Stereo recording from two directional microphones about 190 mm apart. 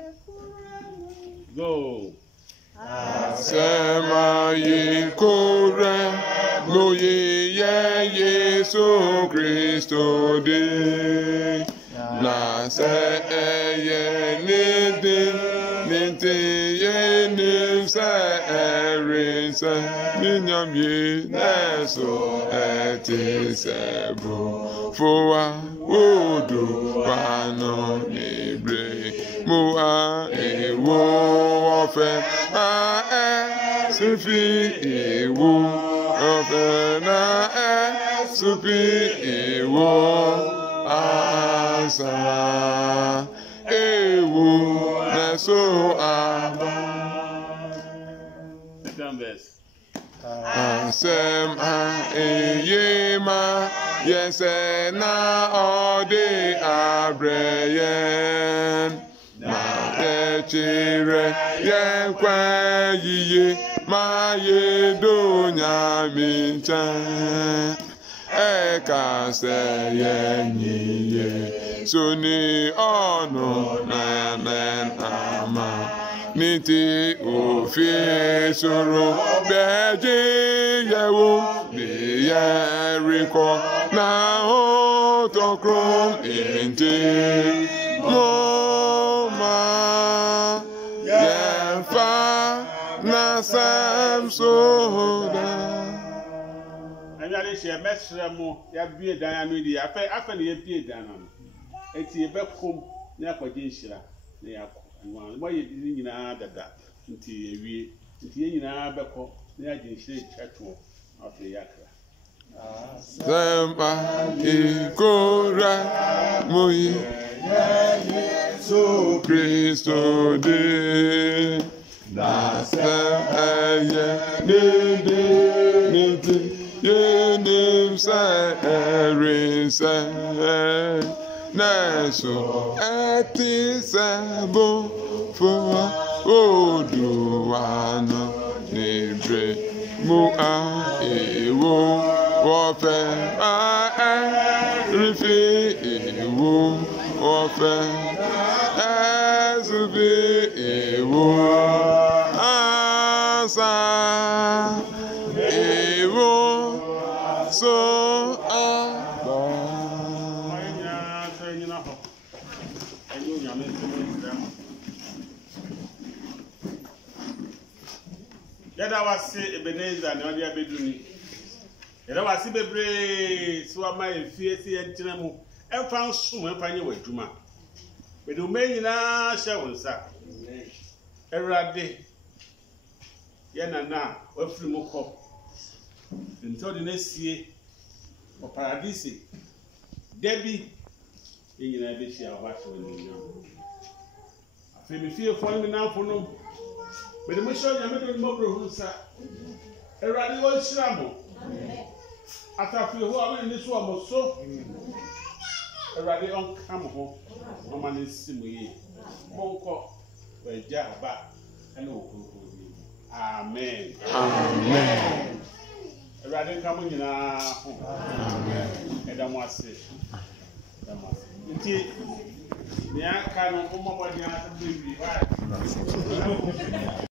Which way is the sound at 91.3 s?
10° left (ahead or behind).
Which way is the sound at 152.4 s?
15° left (ahead or behind).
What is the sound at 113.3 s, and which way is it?
A man's voice, 5° left (ahead or behind).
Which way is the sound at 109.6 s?
Centre (ahead or behind).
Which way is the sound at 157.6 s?
15° left (ahead or behind).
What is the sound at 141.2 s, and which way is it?
Mantra, 15° left (ahead or behind).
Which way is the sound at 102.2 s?
Centre (ahead or behind).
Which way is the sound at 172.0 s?
Centre (ahead or behind).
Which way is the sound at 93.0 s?
10° left (ahead or behind).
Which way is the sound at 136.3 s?
20° left (ahead or behind).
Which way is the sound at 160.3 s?
10° left (ahead or behind).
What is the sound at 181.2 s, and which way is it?
A man's voice, centre (ahead or behind).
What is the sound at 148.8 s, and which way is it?
Mantra, 10° left (ahead or behind).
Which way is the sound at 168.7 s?
5° left (ahead or behind).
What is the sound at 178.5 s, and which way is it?
A man's voice, centre (ahead or behind).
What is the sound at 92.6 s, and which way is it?
Mantra, 10° right (ahead or behind).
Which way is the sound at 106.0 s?
Centre (ahead or behind).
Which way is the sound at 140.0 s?
5° right (ahead or behind).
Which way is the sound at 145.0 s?
15° left (ahead or behind).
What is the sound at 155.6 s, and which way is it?
Mantra, 10° left (ahead or behind).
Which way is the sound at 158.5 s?
30° left (ahead or behind).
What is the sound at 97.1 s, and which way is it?
A man's voice, 5° right (ahead or behind).